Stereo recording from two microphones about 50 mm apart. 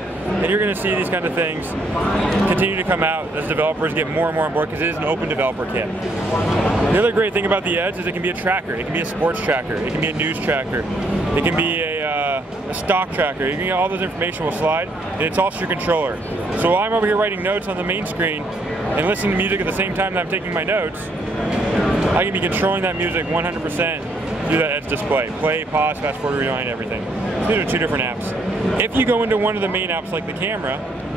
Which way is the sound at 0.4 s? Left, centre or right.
Right.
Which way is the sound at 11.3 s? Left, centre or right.
Right.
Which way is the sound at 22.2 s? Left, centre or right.
Right.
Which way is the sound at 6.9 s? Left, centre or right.
Right.